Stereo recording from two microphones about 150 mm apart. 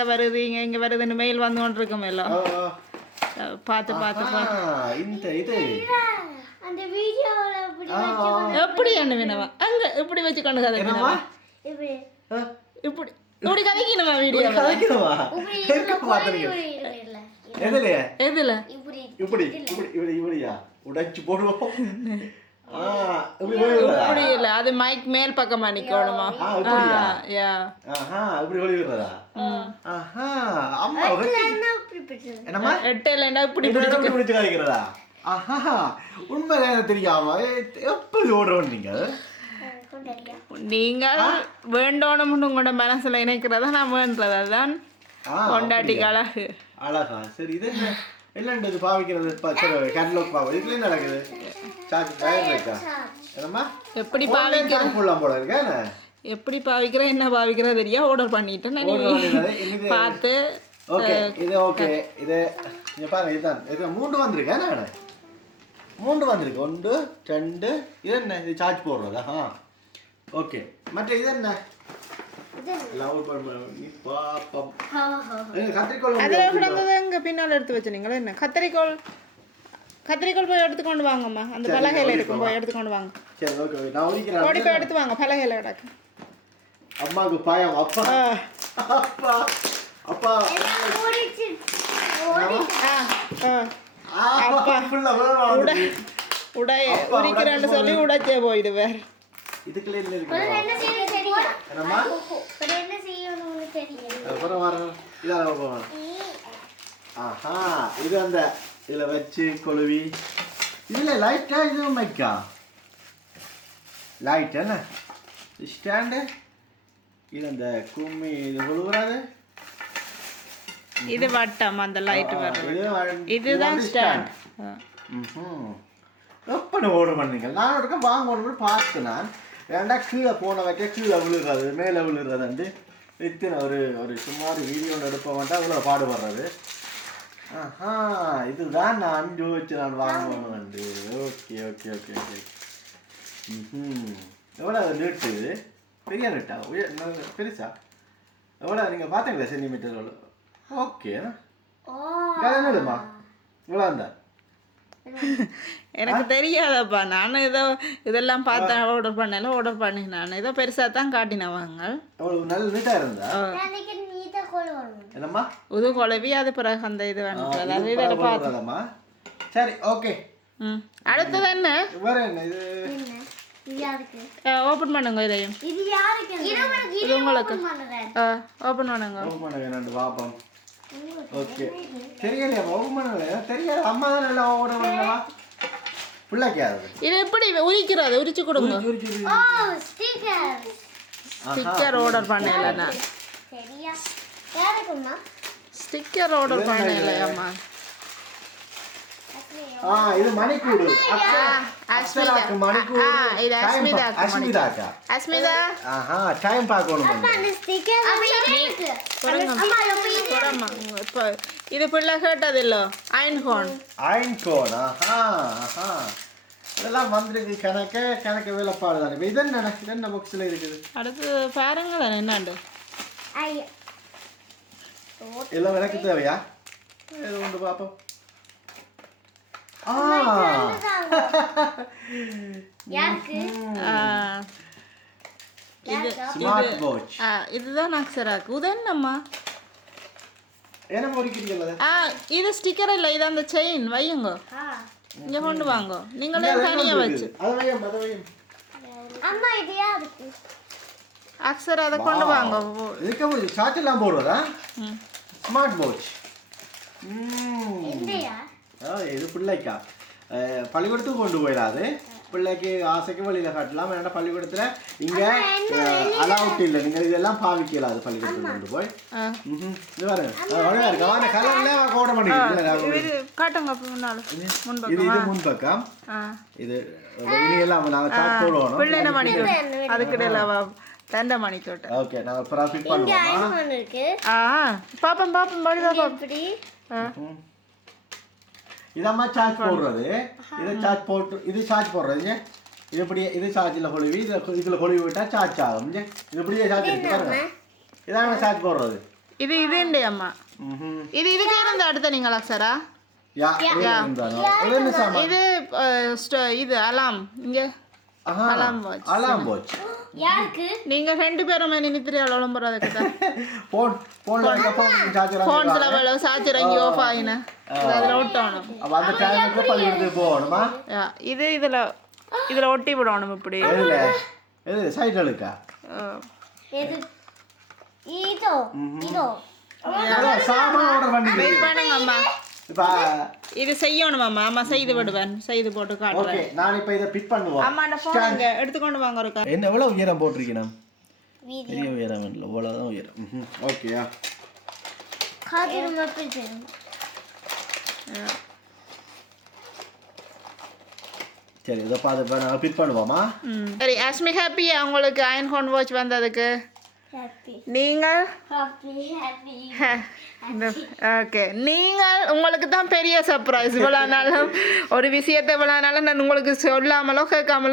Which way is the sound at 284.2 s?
15° left (ahead or behind).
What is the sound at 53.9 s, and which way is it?
Speech, 35° left (ahead or behind).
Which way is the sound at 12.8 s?
30° left (ahead or behind).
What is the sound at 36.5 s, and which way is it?
Speech, 25° left (ahead or behind).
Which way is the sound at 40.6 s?
40° left (ahead or behind).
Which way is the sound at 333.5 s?
40° left (ahead or behind).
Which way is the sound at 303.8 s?
20° left (ahead or behind).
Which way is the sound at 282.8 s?
90° left.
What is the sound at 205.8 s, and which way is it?
Speech, 5° left (ahead or behind).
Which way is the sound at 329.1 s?
30° left (ahead or behind).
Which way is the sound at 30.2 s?
10° left (ahead or behind).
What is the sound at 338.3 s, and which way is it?
Speech, 35° left (ahead or behind).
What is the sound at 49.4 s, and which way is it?
A child's voice, 15° left (ahead or behind).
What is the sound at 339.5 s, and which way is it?
Speech, 60° left (ahead or behind).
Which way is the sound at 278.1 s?
15° left (ahead or behind).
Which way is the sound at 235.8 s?
30° left (ahead or behind).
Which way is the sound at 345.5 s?
25° left (ahead or behind).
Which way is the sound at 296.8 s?
65° left (ahead or behind).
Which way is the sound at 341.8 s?
60° left (ahead or behind).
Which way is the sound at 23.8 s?
30° left (ahead or behind).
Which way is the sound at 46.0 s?
40° left (ahead or behind).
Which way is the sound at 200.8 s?
35° left (ahead or behind).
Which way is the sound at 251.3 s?
25° left (ahead or behind).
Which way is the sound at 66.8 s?
35° left (ahead or behind).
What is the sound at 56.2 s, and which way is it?
Speech, 35° left (ahead or behind).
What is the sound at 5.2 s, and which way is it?
A child's voice, 25° left (ahead or behind).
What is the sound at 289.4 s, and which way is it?
Speech, 15° left (ahead or behind).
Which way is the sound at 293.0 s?
25° left (ahead or behind).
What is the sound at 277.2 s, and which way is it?
A child's voice, 55° left (ahead or behind).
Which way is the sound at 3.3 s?
45° left (ahead or behind).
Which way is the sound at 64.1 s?
30° left (ahead or behind).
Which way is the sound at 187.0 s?
30° left (ahead or behind).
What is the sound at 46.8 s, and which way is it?
Speech, 25° left (ahead or behind).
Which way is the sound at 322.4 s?
10° left (ahead or behind).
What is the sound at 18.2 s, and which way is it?
A woman's voice, 30° left (ahead or behind).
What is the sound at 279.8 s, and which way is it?
Speech, 20° left (ahead or behind).